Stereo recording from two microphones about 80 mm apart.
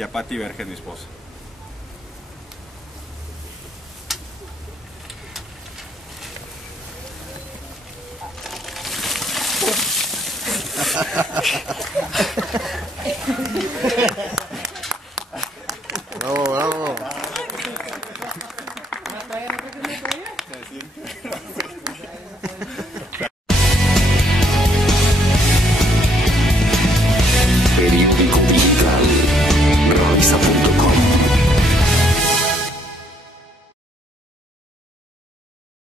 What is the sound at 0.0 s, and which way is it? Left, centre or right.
Speech, centre.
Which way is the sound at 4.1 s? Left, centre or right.
Centre.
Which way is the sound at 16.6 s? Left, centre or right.
Centre.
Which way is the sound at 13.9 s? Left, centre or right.
Centre.